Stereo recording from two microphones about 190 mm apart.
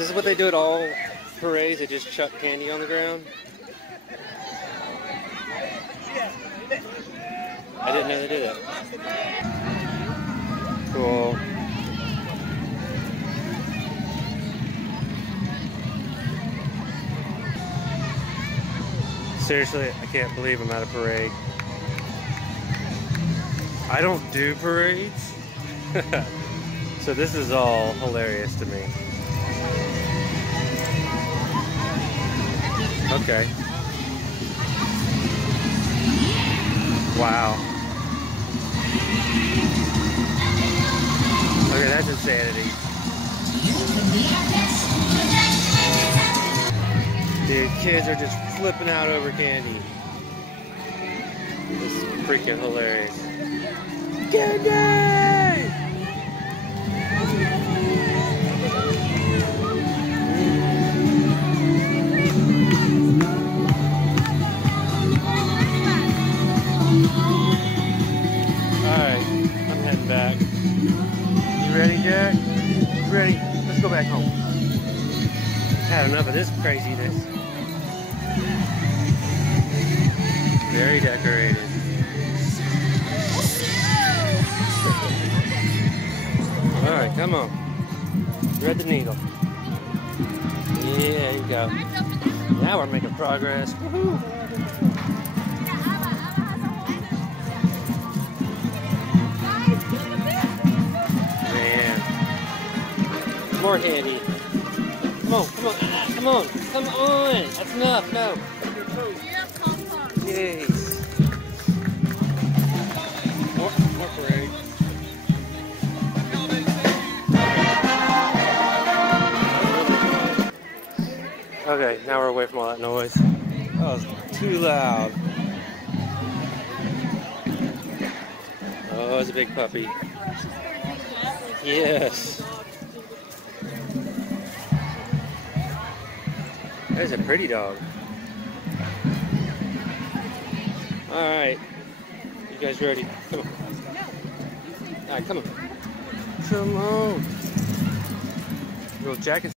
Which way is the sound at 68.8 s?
20° left (ahead or behind).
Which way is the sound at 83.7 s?
5° right (ahead or behind).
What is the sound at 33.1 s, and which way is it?
Speech, 20° left (ahead or behind).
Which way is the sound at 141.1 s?
30° left (ahead or behind).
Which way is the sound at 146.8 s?
20° left (ahead or behind).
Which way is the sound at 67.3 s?
30° right (ahead or behind).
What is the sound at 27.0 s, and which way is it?
Speech, 10° left (ahead or behind).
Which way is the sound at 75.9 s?
20° left (ahead or behind).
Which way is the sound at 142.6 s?
30° left (ahead or behind).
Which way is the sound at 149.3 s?
20° left (ahead or behind).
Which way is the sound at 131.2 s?
30° left (ahead or behind).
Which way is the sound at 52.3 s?
20° left (ahead or behind).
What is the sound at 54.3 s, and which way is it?
Music, 20° left (ahead or behind).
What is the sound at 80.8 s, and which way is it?
Music, 20° left (ahead or behind).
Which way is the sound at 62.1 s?
35° left (ahead or behind).